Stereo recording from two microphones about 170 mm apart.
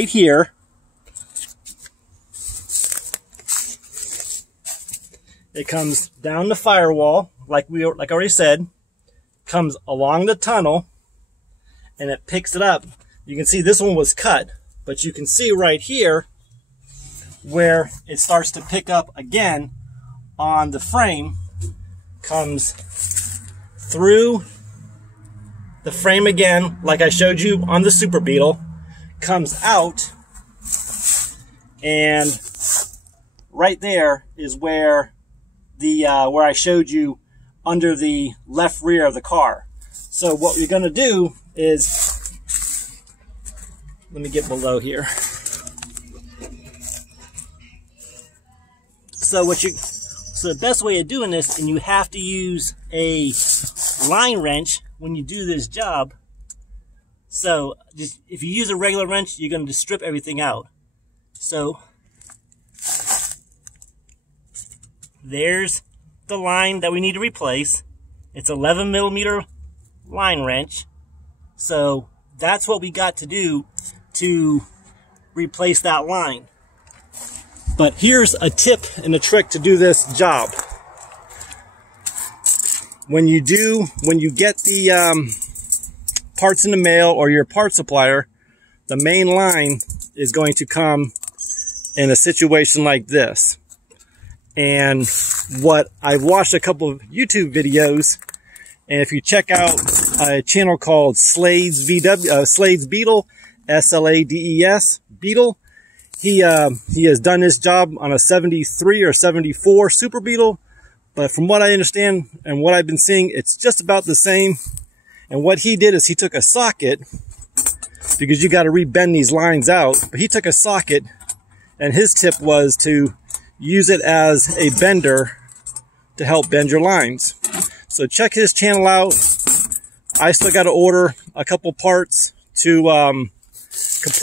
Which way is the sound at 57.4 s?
10° left (ahead or behind).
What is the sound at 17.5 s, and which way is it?
Speech, centre (ahead or behind).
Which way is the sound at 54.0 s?
40° left (ahead or behind).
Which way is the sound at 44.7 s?
25° right (ahead or behind).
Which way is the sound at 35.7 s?
25° left (ahead or behind).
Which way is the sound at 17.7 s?
20° left (ahead or behind).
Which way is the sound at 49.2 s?
25° left (ahead or behind).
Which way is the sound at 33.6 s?
15° left (ahead or behind).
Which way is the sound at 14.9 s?
25° right (ahead or behind).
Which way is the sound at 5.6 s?
10° left (ahead or behind).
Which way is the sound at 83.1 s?
20° right (ahead or behind).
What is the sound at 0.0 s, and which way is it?
Speech, 5° left (ahead or behind).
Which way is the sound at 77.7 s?
30° left (ahead or behind).